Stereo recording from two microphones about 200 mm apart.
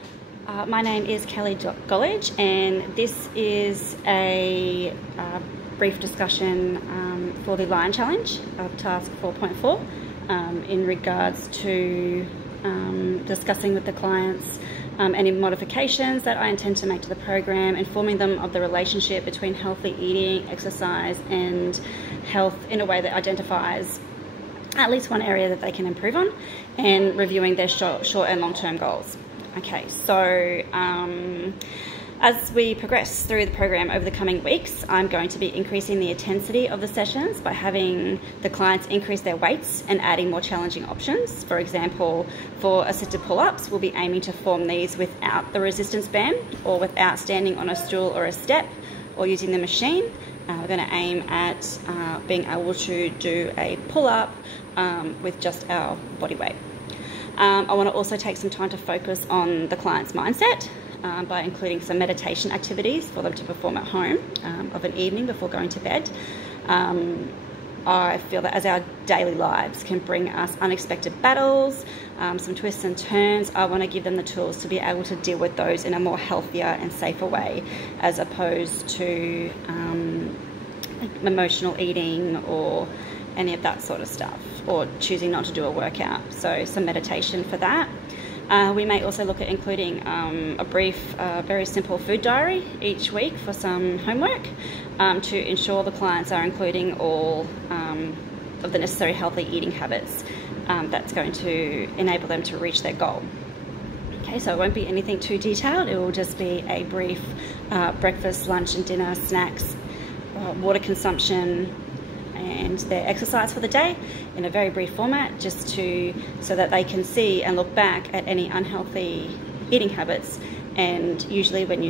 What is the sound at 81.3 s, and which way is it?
Speech, 5° left (ahead or behind).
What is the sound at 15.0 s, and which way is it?
A woman's voice, 10° left (ahead or behind).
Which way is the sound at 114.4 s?
35° left (ahead or behind).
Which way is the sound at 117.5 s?
35° left (ahead or behind).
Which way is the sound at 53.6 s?
5° left (ahead or behind).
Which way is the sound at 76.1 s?
30° left (ahead or behind).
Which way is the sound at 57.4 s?
30° left (ahead or behind).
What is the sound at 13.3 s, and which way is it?
A woman's voice, 10° left (ahead or behind).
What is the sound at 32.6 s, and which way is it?
A woman's voice, 5° left (ahead or behind).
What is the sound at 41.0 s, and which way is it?
A woman's voice, 5° left (ahead or behind).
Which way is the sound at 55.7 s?
35° left (ahead or behind).